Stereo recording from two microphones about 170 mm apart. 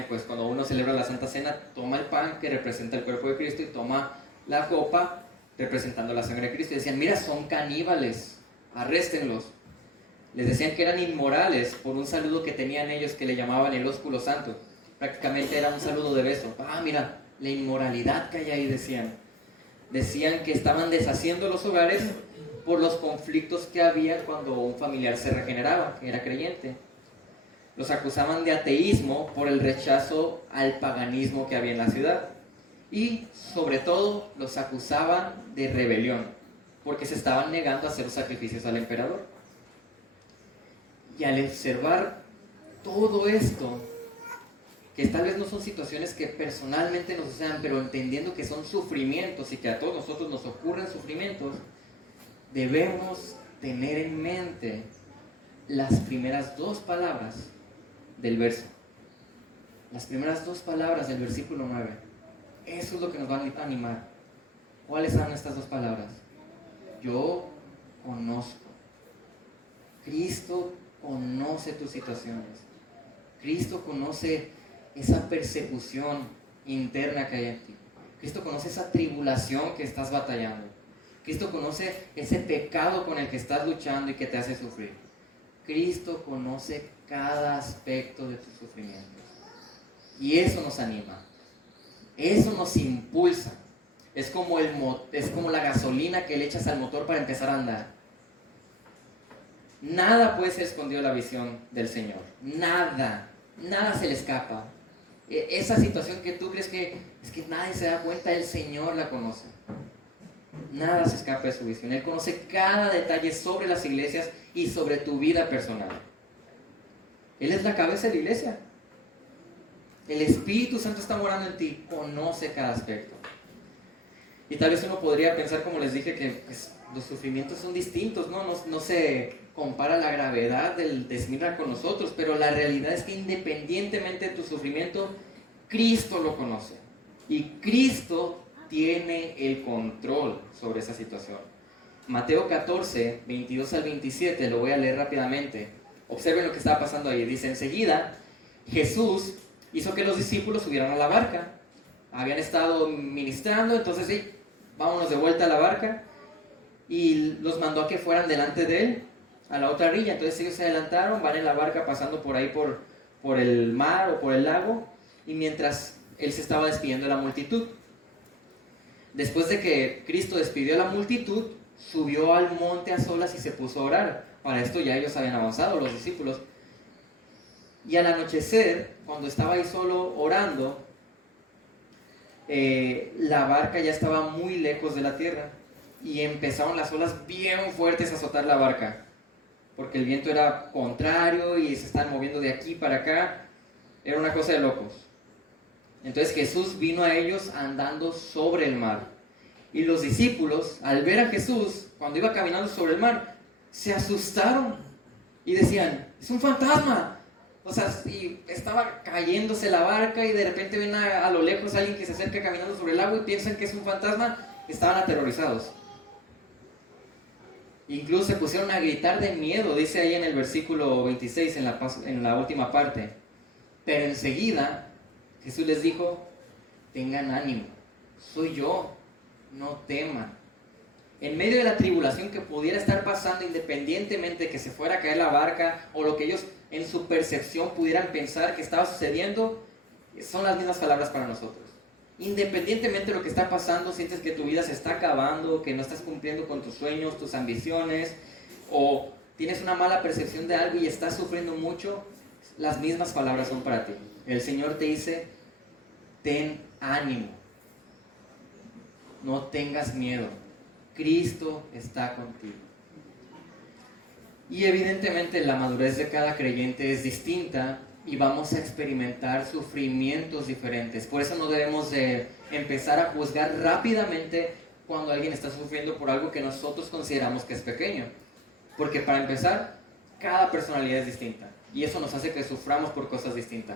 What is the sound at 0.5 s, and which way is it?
A man's voice, 65° left (ahead or behind).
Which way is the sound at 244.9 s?
60° left (ahead or behind).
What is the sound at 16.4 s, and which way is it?
Speech, 65° left (ahead or behind).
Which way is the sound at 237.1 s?
60° left (ahead or behind).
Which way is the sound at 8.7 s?
60° left (ahead or behind).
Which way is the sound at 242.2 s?
60° left (ahead or behind).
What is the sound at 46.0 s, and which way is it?
Speech, 65° left (ahead or behind).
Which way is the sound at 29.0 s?
65° left (ahead or behind).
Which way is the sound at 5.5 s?
65° left (ahead or behind).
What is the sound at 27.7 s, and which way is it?
Speech, 60° left (ahead or behind).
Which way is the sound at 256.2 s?
60° left (ahead or behind).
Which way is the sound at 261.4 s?
65° left (ahead or behind).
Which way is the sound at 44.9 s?
60° left (ahead or behind).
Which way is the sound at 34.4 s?
65° left (ahead or behind).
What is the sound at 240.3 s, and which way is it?
A man's voice, 60° left (ahead or behind).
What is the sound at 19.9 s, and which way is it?
Speech, 60° left (ahead or behind).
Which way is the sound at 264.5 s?
65° left (ahead or behind).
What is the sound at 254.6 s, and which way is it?
A man's voice, 65° left (ahead or behind).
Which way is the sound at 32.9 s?
60° left (ahead or behind).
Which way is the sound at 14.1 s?
65° left (ahead or behind).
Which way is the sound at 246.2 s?
65° left (ahead or behind).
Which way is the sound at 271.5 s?
65° left (ahead or behind).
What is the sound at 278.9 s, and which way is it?
Speech, 65° left (ahead or behind).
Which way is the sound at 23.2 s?
65° left (ahead or behind).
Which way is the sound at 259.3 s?
60° left (ahead or behind).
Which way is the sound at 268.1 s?
60° left (ahead or behind).